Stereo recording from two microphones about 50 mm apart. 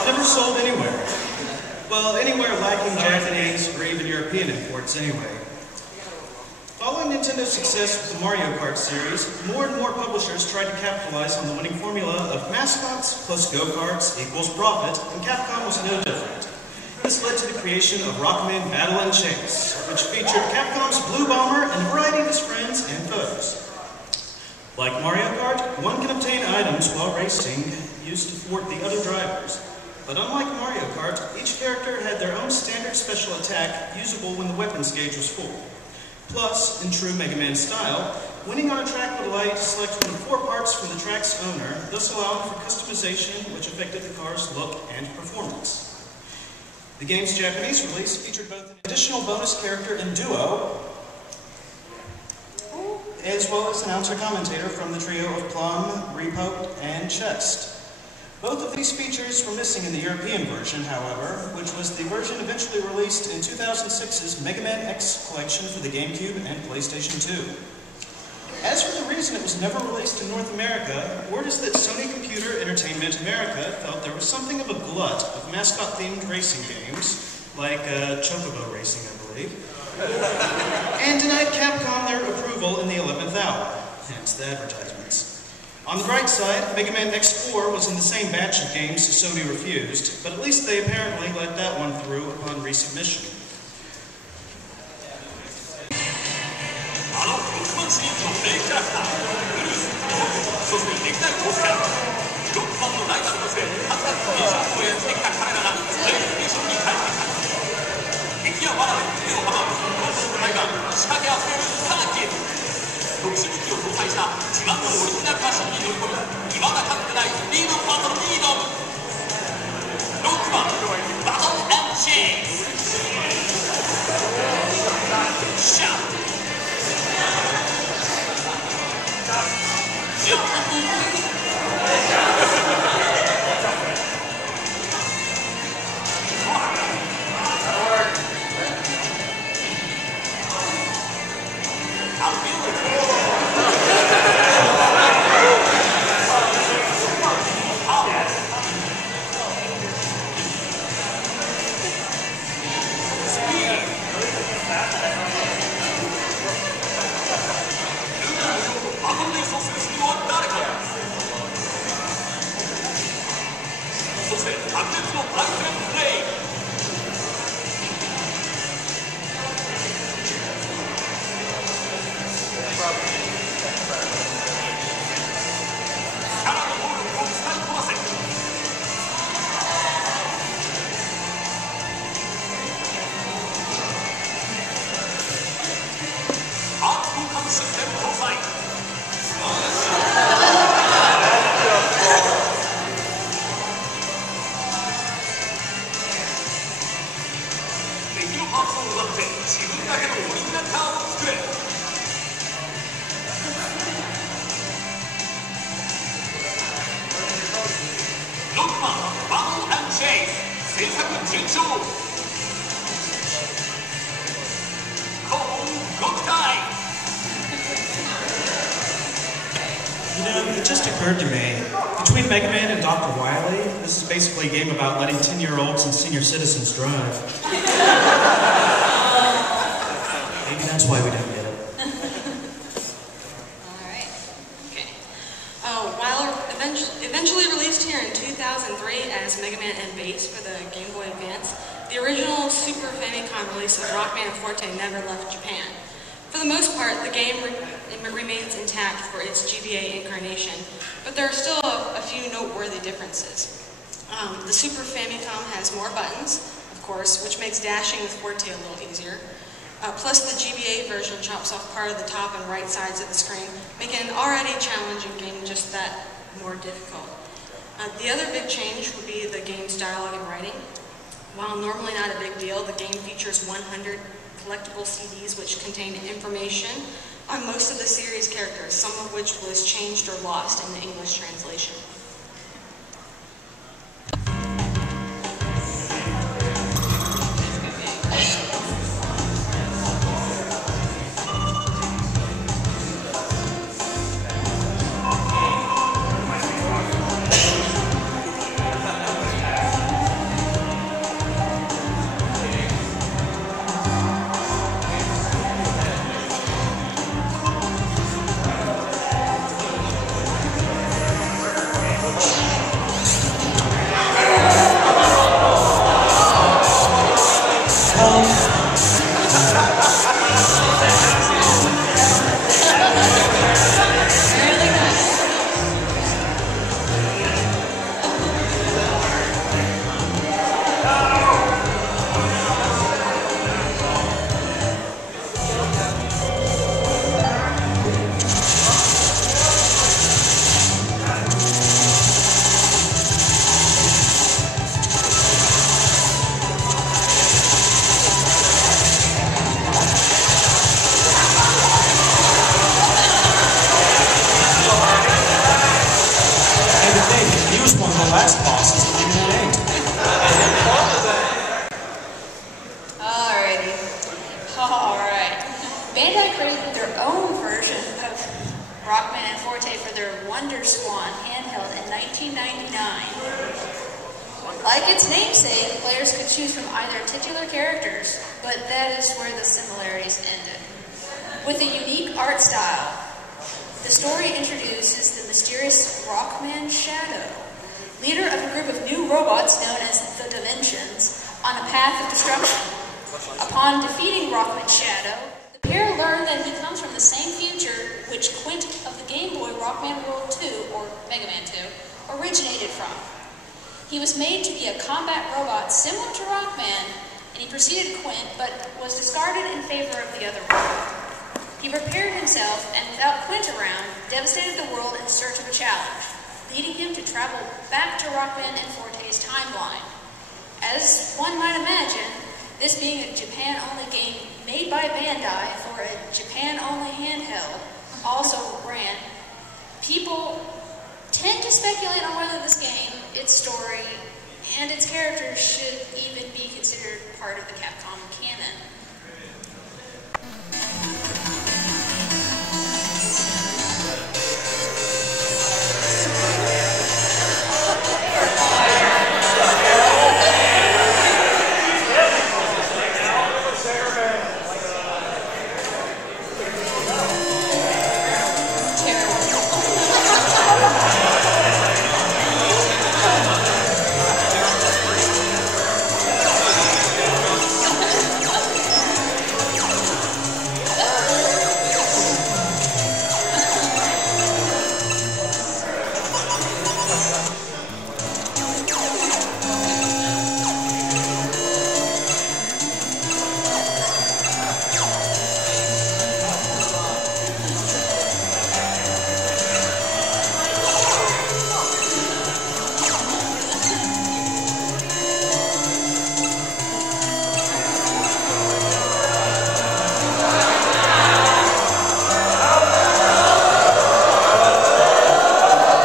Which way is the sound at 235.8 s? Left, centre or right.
Right.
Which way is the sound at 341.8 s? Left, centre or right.
Centre.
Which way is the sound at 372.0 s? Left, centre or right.
Left.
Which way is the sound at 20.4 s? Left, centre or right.
Left.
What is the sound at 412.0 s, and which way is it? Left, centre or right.
A woman's voice, right.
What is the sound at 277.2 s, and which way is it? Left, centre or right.
A woman's voice, right.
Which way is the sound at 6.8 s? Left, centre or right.
Left.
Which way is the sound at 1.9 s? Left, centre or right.
Left.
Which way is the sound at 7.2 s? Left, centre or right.
Left.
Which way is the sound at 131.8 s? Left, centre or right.
Centre.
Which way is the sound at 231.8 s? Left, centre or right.
Left.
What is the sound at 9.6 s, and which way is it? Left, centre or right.
A man's voice, left.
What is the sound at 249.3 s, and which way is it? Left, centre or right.
A woman's voice, right.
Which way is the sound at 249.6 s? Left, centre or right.
Centre.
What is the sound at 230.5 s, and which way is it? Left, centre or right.
A man's voice, left.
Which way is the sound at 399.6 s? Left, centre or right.
Centre.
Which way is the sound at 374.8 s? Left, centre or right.
Left.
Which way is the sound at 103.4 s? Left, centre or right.
Centre.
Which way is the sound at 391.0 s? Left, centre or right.
Left.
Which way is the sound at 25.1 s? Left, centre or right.
Left.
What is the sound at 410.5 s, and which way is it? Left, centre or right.
Chop, left.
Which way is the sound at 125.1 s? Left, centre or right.
Left.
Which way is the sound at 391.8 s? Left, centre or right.
Left.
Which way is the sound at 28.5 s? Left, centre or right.
Left.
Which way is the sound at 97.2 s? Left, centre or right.
Centre.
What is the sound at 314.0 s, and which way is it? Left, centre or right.
Music, centre.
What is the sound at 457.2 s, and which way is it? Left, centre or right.
Music, centre.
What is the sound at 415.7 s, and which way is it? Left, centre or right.
A woman's voice, left.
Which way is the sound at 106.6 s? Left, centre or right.
Centre.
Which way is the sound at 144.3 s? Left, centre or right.
Centre.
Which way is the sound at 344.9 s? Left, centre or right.
Centre.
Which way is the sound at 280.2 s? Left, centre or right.
Right.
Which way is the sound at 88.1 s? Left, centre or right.
Centre.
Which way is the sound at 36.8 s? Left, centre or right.
Left.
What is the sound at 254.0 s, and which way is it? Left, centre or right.
A woman's voice, centre.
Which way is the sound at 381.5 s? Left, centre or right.
Left.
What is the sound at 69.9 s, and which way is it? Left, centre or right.
A man's voice, right.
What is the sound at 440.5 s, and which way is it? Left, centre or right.
Music, left.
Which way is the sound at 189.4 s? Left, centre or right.
Centre.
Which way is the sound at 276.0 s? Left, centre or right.
Centre.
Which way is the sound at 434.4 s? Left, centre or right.
Left.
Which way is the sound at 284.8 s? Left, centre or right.
Centre.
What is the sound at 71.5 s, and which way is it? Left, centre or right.
Speech, left.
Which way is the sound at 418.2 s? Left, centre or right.
Left.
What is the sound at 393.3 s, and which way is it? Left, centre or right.
A woman's voice, left.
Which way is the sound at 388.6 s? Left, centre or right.
Left.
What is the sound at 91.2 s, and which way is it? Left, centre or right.
Speech, right.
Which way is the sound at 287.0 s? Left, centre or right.
Centre.